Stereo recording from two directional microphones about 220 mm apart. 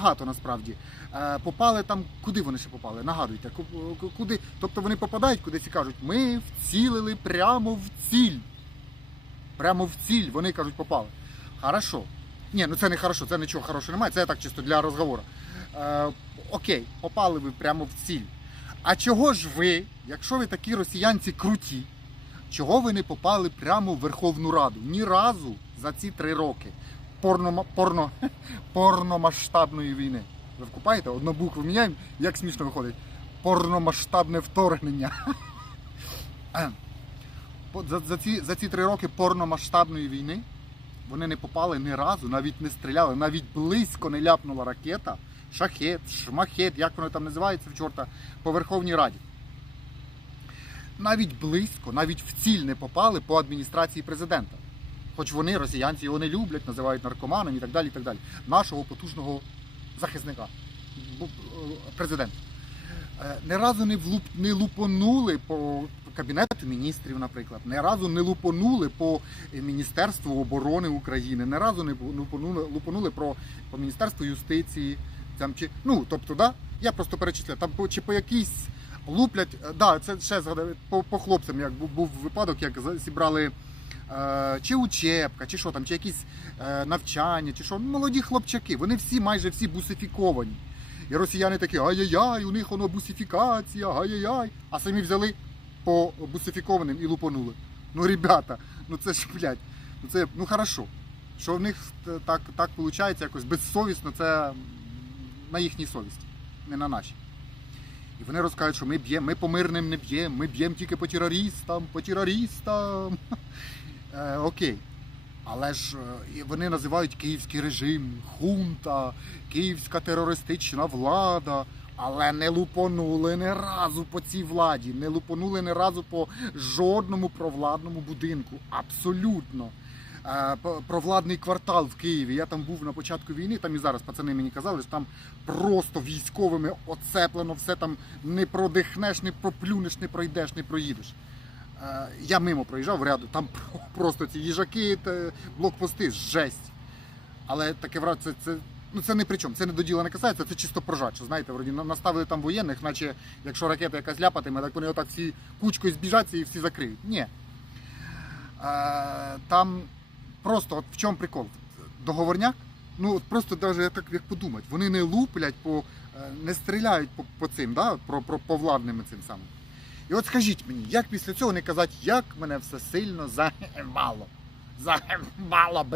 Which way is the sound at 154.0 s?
5° right (ahead or behind).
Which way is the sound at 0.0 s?
5° right (ahead or behind).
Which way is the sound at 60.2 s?
20° right (ahead or behind).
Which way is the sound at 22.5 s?
5° right (ahead or behind).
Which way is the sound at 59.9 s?
5° right (ahead or behind).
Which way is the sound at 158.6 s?
5° right (ahead or behind).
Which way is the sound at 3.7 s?
20° right (ahead or behind).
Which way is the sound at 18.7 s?
5° right (ahead or behind).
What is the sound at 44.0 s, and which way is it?
Speech, 5° right (ahead or behind).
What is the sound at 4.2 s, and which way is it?
Speech, 5° right (ahead or behind).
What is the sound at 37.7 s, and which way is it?
Speech, 5° right (ahead or behind).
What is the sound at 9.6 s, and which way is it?
Speech, 5° right (ahead or behind).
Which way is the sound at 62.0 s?
5° right (ahead or behind).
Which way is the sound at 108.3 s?
5° right (ahead or behind).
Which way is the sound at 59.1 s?
20° right (ahead or behind).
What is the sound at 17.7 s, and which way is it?
Speech, 20° right (ahead or behind).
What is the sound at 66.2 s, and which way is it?
Speech, 5° right (ahead or behind).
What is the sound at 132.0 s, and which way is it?
Speech, 5° right (ahead or behind).